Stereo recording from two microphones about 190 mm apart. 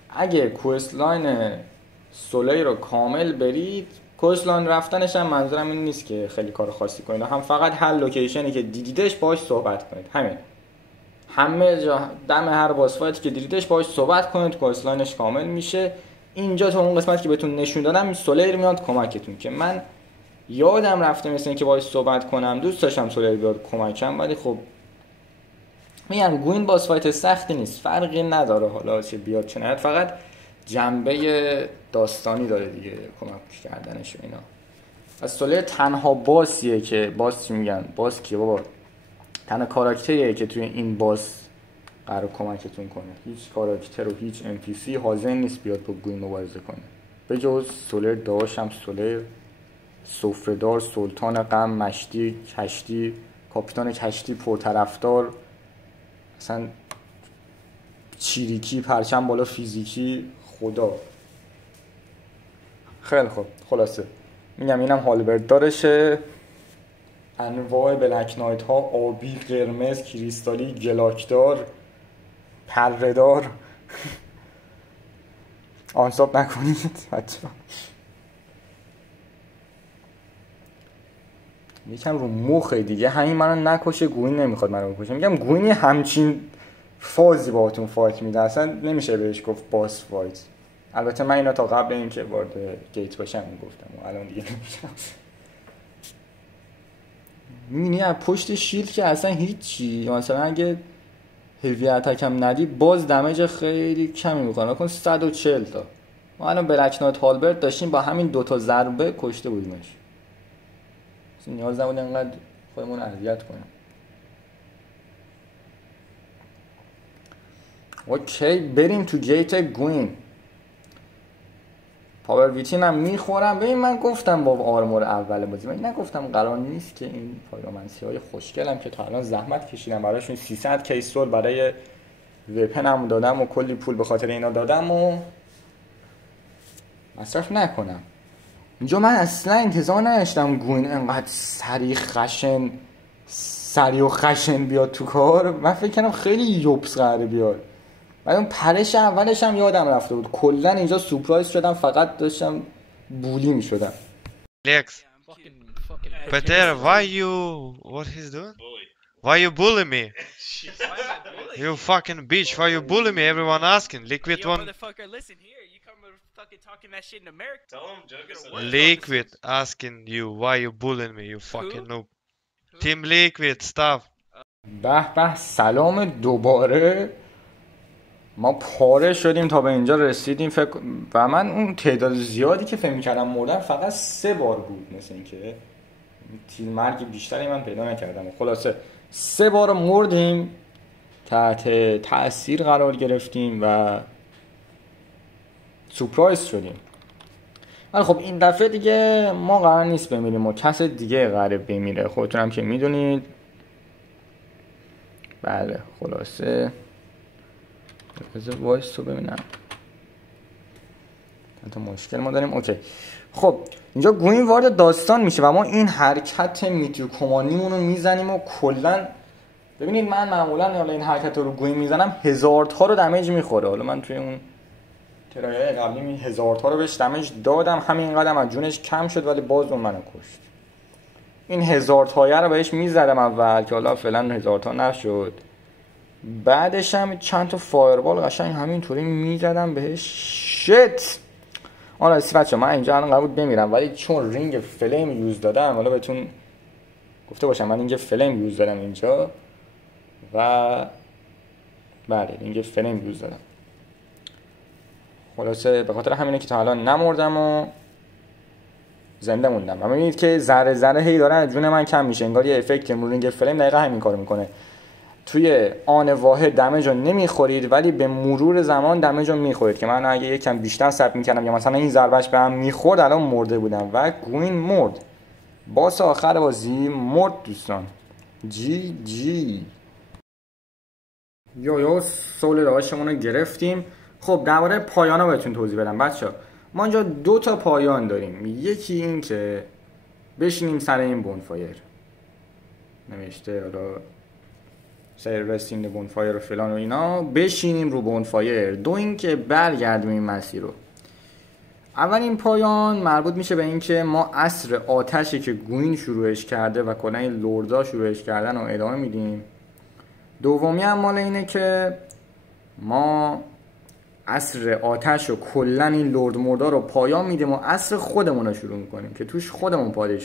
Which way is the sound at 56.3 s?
20° left (ahead or behind).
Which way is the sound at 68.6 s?
30° left (ahead or behind).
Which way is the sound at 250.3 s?
35° left (ahead or behind).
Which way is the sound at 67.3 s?
30° left (ahead or behind).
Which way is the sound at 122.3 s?
20° left (ahead or behind).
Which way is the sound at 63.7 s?
20° left (ahead or behind).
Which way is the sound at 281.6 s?
15° left (ahead or behind).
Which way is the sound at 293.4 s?
5° left (ahead or behind).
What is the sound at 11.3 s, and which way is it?
Speech, 25° left (ahead or behind).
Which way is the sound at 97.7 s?
20° left (ahead or behind).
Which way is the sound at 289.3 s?
Centre (ahead or behind).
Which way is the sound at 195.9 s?
30° left (ahead or behind).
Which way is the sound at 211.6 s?
20° left (ahead or behind).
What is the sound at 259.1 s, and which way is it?
Speech, 20° left (ahead or behind).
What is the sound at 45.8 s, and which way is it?
Speech, 5° left (ahead or behind).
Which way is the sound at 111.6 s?
20° left (ahead or behind).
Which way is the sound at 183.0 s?
35° left (ahead or behind).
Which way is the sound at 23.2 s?
30° left (ahead or behind).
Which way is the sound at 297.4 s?
Centre (ahead or behind).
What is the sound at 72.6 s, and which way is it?
Speech, 20° left (ahead or behind).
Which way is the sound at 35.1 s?
20° left (ahead or behind).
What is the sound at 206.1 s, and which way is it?
Speech, 10° right (ahead or behind).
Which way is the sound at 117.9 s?
20° left (ahead or behind).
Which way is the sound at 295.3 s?
5° left (ahead or behind).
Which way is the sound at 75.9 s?
15° left (ahead or behind).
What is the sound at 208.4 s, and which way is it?
Speech, 10° right (ahead or behind).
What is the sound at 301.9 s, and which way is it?
Speech, 10° left (ahead or behind).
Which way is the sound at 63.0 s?
10° left (ahead or behind).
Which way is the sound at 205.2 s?
10° right (ahead or behind).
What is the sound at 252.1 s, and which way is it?
Speech, 35° left (ahead or behind).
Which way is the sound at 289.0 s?
20° right (ahead or behind).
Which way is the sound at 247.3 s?
35° left (ahead or behind).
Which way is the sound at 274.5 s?
10° left (ahead or behind).